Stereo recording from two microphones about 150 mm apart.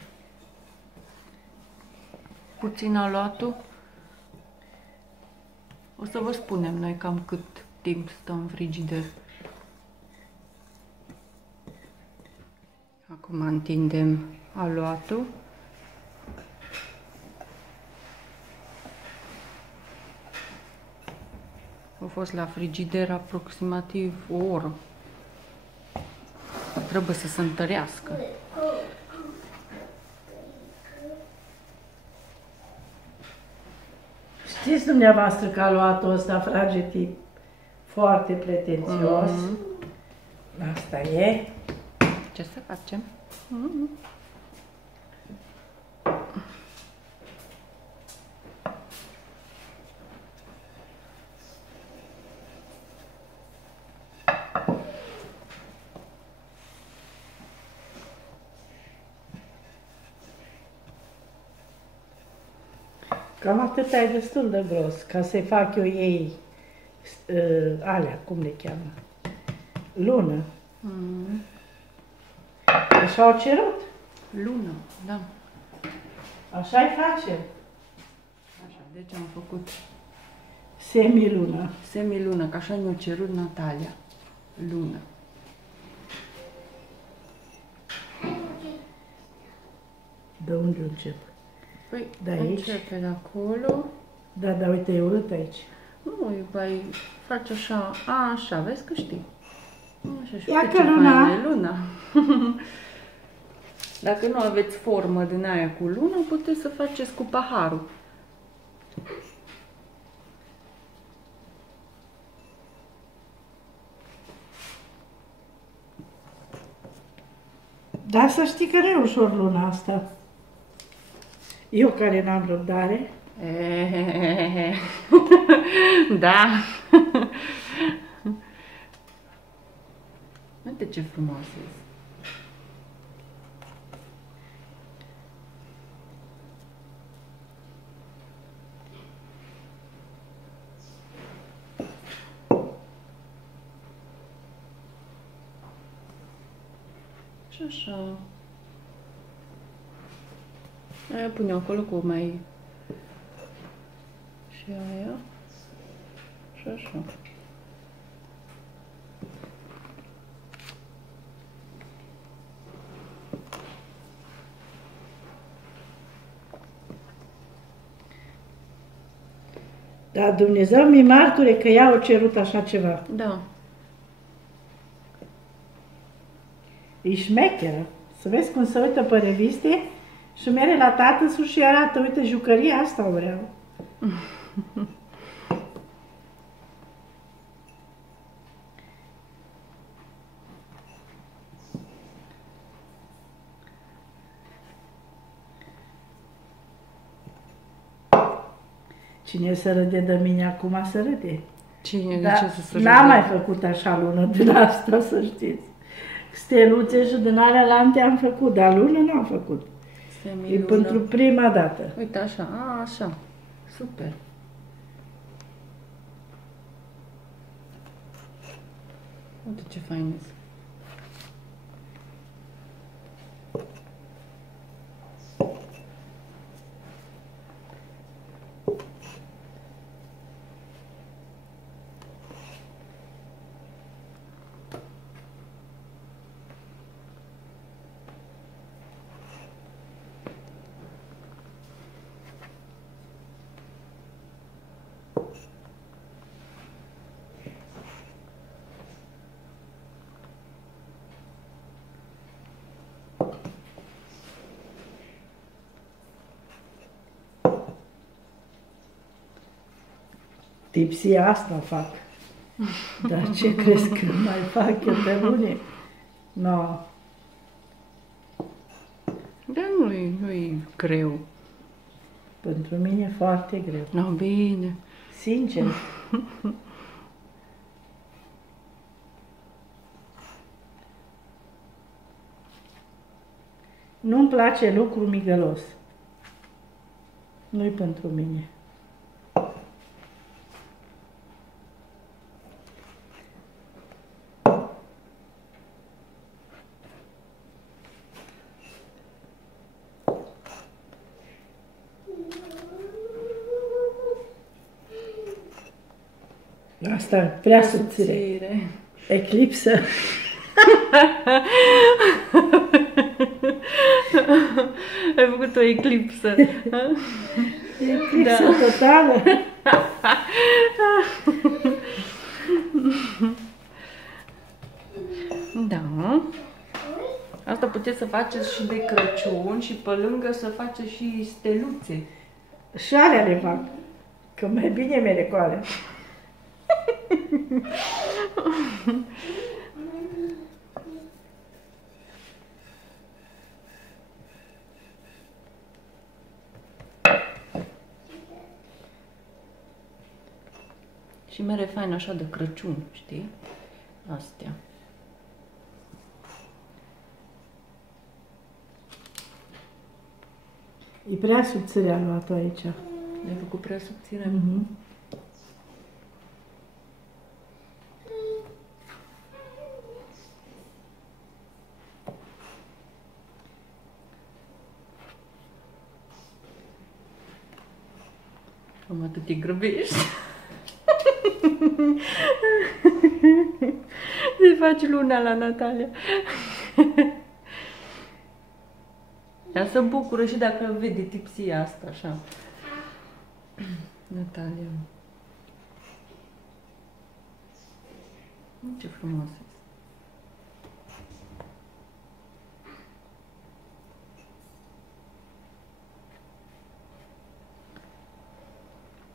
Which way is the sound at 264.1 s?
Centre (ahead or behind).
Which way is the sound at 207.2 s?
35° right (ahead or behind).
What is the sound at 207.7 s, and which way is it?
A woman's voice, 55° right (ahead or behind).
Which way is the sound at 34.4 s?
5° right (ahead or behind).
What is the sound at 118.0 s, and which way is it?
A woman's voice, 45° right (ahead or behind).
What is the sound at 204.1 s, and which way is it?
Speech, 25° right (ahead or behind).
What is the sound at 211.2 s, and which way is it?
Speech, 25° right (ahead or behind).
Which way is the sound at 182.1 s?
30° right (ahead or behind).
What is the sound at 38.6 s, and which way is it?
Speech, centre (ahead or behind).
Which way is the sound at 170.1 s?
75° right (ahead or behind).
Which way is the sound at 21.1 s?
Centre (ahead or behind).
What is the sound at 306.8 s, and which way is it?
Speech, 35° right (ahead or behind).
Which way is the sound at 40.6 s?
10° right (ahead or behind).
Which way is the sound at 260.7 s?
40° right (ahead or behind).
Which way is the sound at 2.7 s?
10° right (ahead or behind).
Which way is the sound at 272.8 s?
20° right (ahead or behind).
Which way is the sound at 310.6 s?
5° left (ahead or behind).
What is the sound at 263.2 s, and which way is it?
Speech, 20° left (ahead or behind).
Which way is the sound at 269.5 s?
5° left (ahead or behind).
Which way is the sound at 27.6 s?
5° left (ahead or behind).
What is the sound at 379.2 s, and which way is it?
Speech, 10° left (ahead or behind).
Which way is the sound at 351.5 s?
5° left (ahead or behind).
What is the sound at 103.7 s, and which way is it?
Speech, 20° left (ahead or behind).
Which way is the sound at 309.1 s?
25° right (ahead or behind).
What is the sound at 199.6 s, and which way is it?
Speech, 30° right (ahead or behind).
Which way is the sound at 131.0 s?
10° left (ahead or behind).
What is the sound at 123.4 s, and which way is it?
Humming, 15° left (ahead or behind).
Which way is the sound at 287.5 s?
30° right (ahead or behind).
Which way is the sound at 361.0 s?
30° right (ahead or behind).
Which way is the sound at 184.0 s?
10° right (ahead or behind).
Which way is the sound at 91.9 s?
15° left (ahead or behind).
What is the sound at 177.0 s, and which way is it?
A woman's voice, 25° right (ahead or behind).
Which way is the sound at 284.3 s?
30° right (ahead or behind).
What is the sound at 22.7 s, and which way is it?
Speech, 5° right (ahead or behind).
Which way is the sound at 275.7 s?
5° left (ahead or behind).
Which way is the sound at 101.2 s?
10° left (ahead or behind).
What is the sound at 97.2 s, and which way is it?
Speech, 10° left (ahead or behind).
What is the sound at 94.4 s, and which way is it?
Speech, 20° right (ahead or behind).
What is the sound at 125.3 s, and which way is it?
Chuckle, 10° left (ahead or behind).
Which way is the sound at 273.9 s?
Centre (ahead or behind).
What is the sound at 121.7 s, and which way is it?
Speech, 80° right.